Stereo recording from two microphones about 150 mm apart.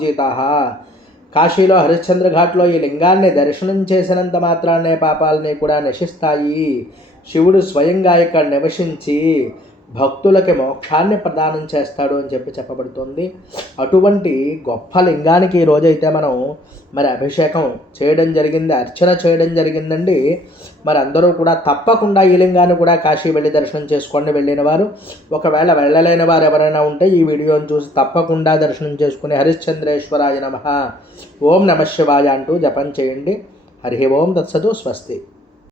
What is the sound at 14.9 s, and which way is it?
Speech, 25° left (ahead or behind).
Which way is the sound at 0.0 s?
35° left (ahead or behind).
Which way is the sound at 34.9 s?
35° left (ahead or behind).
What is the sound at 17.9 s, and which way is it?
A man's voice, 40° left (ahead or behind).